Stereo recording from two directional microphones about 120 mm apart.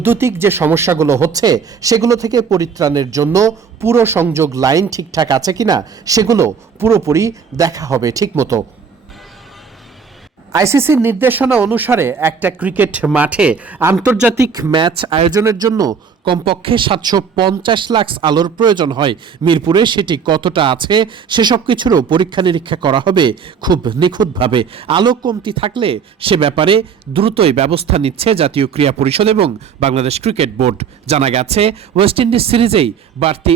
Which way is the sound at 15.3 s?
30° right (ahead or behind).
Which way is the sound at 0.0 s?
20° right (ahead or behind).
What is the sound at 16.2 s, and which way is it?
Speech, 45° right (ahead or behind).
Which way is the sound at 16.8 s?
40° right (ahead or behind).